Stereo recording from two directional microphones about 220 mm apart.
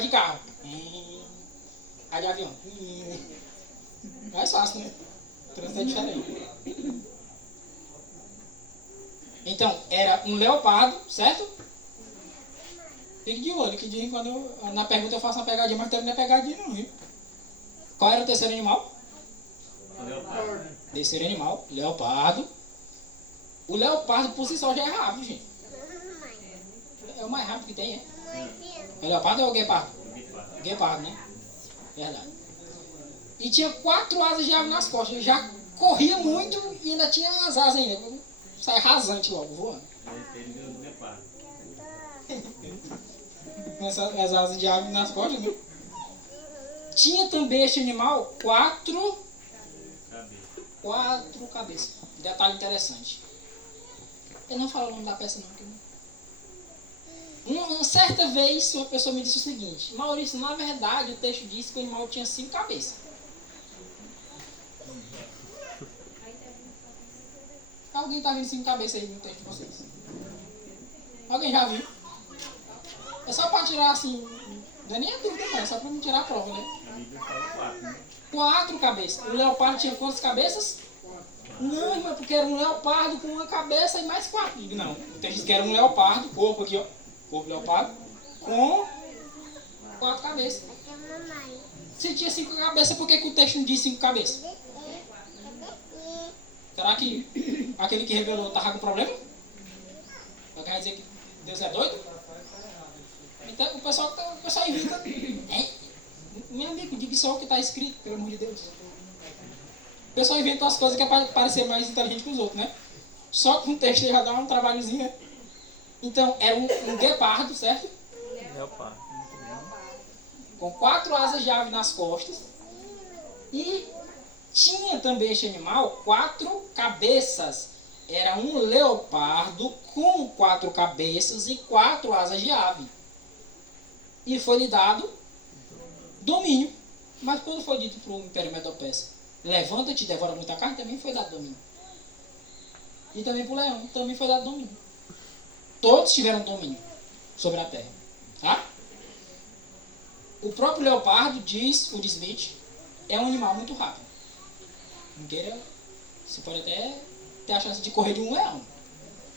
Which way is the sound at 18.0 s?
30° left (ahead or behind).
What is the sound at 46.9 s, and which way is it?
A woman's voice, 30° left (ahead or behind).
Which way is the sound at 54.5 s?
30° left (ahead or behind).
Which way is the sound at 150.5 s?
30° left (ahead or behind).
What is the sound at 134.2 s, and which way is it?
Speech, 30° left (ahead or behind).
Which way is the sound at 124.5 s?
30° left (ahead or behind).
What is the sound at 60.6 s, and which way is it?
A woman's voice, 30° left (ahead or behind).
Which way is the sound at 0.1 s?
30° left (ahead or behind).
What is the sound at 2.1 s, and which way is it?
Speech, 30° left (ahead or behind).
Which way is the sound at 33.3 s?
30° left (ahead or behind).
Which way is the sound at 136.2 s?
30° left (ahead or behind).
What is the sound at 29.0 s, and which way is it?
A woman's voice, 30° left (ahead or behind).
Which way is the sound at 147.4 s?
30° left (ahead or behind).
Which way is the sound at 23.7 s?
30° left (ahead or behind).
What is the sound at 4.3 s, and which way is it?
Speech, 35° left (ahead or behind).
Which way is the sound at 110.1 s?
30° left (ahead or behind).